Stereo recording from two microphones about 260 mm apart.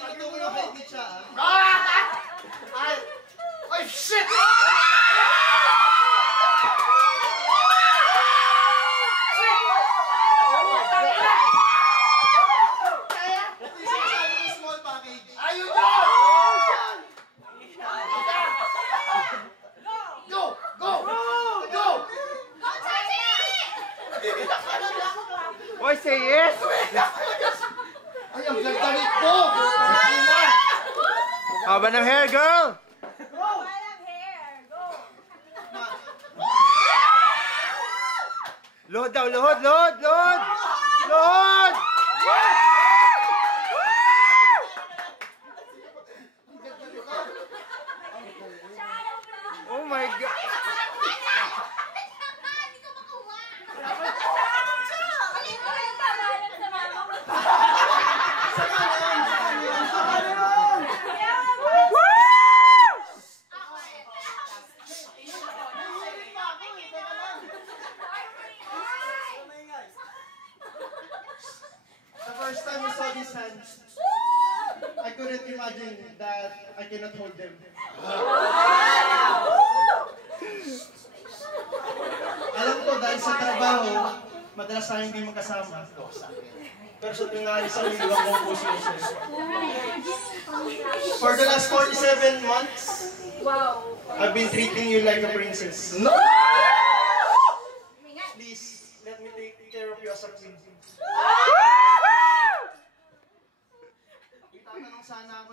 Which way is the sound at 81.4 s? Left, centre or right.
Centre.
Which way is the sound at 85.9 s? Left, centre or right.
Left.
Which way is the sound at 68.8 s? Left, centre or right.
Centre.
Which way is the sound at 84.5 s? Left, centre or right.
Centre.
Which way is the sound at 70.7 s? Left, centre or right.
Left.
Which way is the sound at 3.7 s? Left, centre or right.
Centre.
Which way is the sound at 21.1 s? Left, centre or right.
Centre.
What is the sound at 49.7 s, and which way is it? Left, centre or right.
Chuckle, centre.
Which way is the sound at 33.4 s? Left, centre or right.
Centre.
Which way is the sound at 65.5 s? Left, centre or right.
Centre.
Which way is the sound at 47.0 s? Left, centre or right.
Centre.